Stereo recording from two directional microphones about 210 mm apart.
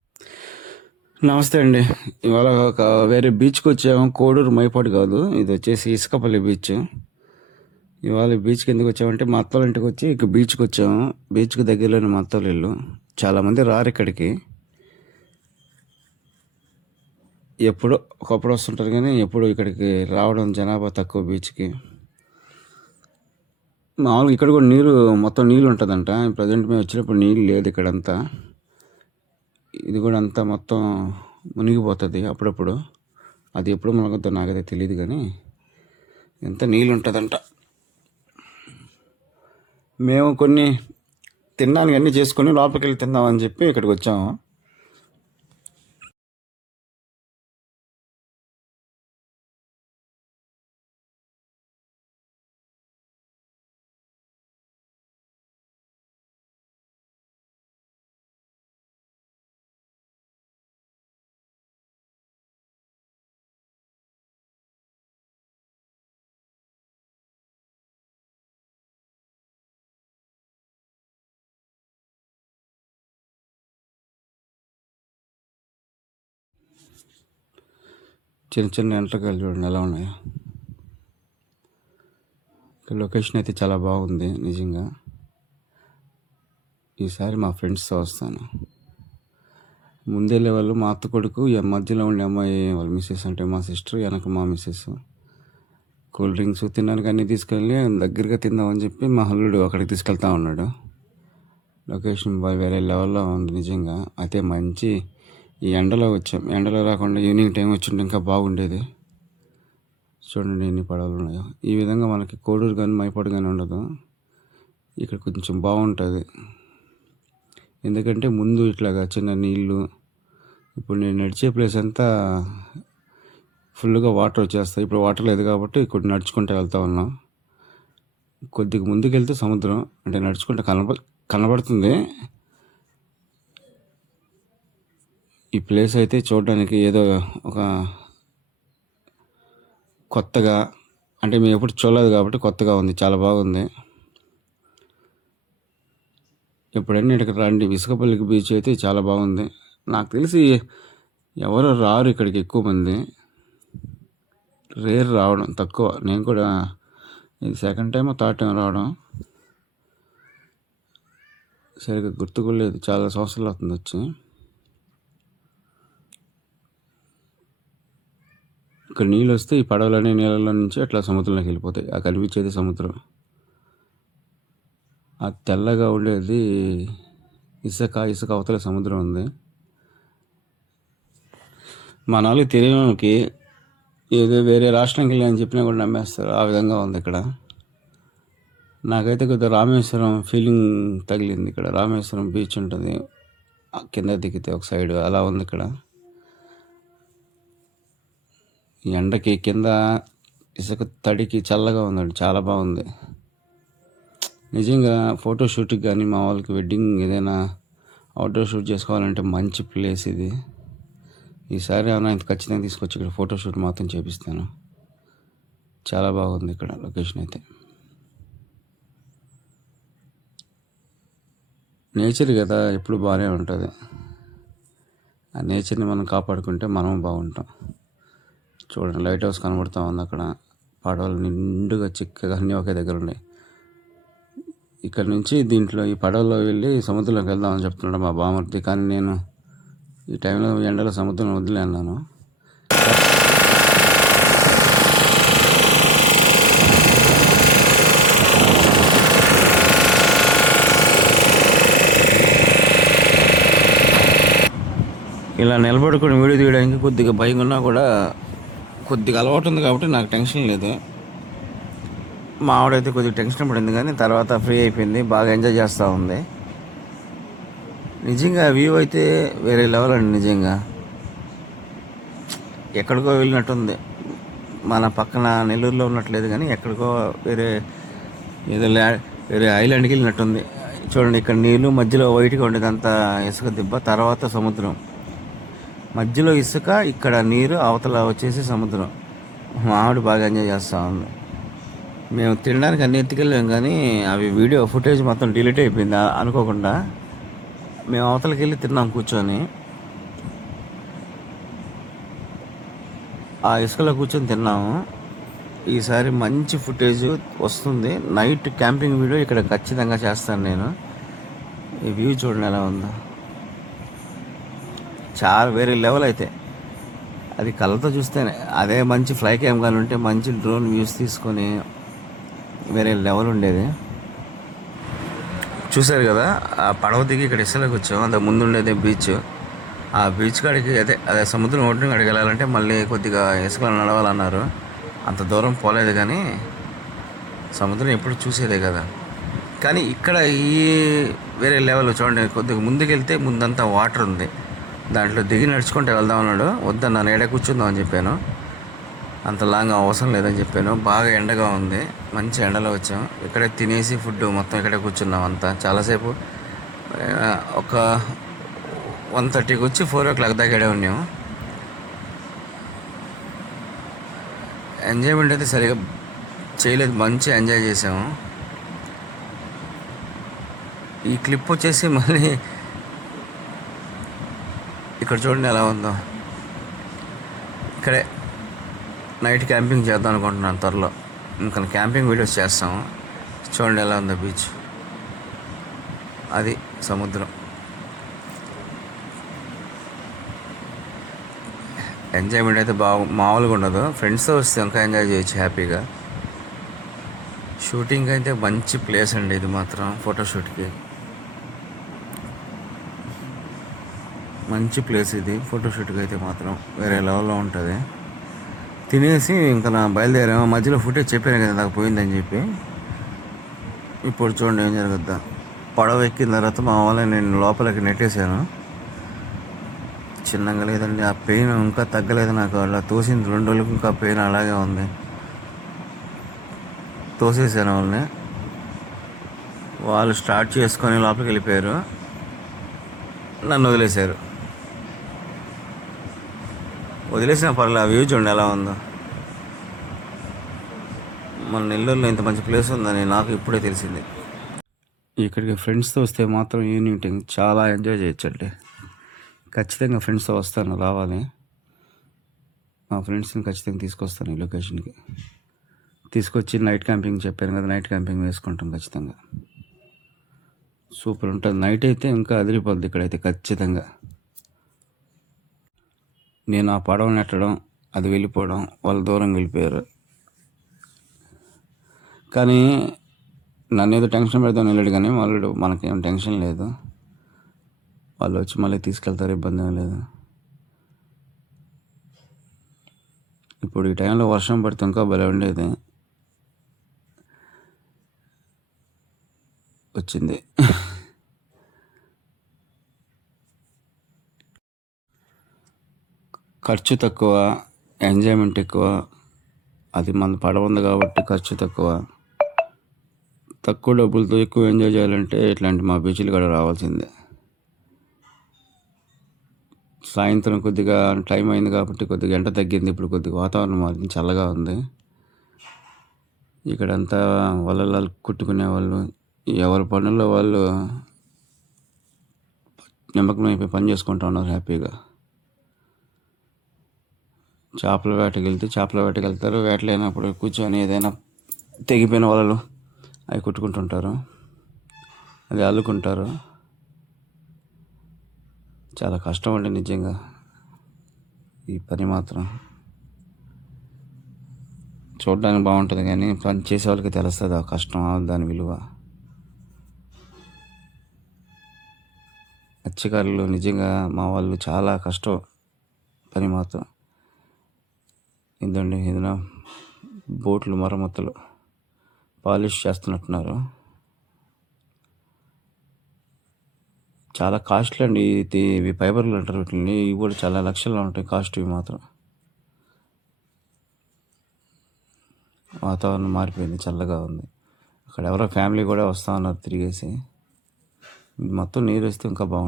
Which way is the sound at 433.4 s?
15° right (ahead or behind).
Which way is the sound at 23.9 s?
25° right (ahead or behind).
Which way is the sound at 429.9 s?
10° right (ahead or behind).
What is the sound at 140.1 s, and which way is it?
Speech, 35° right (ahead or behind).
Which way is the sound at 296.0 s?
10° left (ahead or behind).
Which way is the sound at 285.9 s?
10° right (ahead or behind).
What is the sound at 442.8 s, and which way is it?
Speech, 15° right (ahead or behind).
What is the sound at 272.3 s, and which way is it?
Speech, 15° right (ahead or behind).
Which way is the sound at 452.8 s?
30° right (ahead or behind).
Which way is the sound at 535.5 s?
25° right (ahead or behind).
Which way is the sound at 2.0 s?
35° right (ahead or behind).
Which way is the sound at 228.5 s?
25° right (ahead or behind).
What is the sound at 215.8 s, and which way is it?
Speech, 30° right (ahead or behind).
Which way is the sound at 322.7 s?
15° right (ahead or behind).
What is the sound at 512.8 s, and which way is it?
Speech, 30° right (ahead or behind).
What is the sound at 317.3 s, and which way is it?
Speech, 15° right (ahead or behind).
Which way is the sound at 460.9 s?
30° right (ahead or behind).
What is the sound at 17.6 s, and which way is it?
Speech, 35° right (ahead or behind).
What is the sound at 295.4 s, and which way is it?
Speech, 5° right (ahead or behind).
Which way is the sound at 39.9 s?
15° right (ahead or behind).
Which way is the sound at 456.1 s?
30° right (ahead or behind).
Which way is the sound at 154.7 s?
25° right (ahead or behind).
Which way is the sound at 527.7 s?
25° right (ahead or behind).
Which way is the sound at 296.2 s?
5° right (ahead or behind).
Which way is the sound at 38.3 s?
10° right (ahead or behind).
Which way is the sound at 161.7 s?
25° right (ahead or behind).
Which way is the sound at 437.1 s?
15° right (ahead or behind).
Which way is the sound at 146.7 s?
30° right (ahead or behind).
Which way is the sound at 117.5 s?
30° right (ahead or behind).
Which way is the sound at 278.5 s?
25° right (ahead or behind).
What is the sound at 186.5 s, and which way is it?
Speech, 25° right (ahead or behind).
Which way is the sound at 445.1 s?
35° right (ahead or behind).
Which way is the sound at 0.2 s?
40° right (ahead or behind).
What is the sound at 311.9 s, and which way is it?
Speech, 15° right (ahead or behind).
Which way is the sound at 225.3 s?
25° right (ahead or behind).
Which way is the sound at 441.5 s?
10° right (ahead or behind).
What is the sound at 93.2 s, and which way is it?
Speech, 30° right (ahead or behind).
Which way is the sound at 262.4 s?
5° right (ahead or behind).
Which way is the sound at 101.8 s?
30° right (ahead or behind).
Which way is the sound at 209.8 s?
30° right (ahead or behind).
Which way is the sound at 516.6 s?
30° right (ahead or behind).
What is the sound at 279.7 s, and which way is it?
Speech, 20° right (ahead or behind).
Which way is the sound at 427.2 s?
15° right (ahead or behind).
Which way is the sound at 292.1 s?
20° right (ahead or behind).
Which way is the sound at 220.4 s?
25° right (ahead or behind).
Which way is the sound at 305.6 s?
15° right (ahead or behind).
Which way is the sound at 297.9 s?
10° right (ahead or behind).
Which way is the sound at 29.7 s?
30° right (ahead or behind).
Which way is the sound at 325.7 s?
25° right (ahead or behind).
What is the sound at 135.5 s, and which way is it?
Speech, 35° right (ahead or behind).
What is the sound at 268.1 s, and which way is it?
Speech, 15° right (ahead or behind).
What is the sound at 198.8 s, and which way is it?
Speech, 30° right (ahead or behind).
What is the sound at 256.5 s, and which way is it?
A man's voice, 15° right (ahead or behind).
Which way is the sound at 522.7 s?
25° right (ahead or behind).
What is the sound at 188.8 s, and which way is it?
Speech, 25° right (ahead or behind).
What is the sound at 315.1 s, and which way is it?
Speech, 15° right (ahead or behind).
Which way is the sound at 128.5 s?
30° right (ahead or behind).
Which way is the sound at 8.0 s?
35° right (ahead or behind).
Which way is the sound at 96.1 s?
35° right (ahead or behind).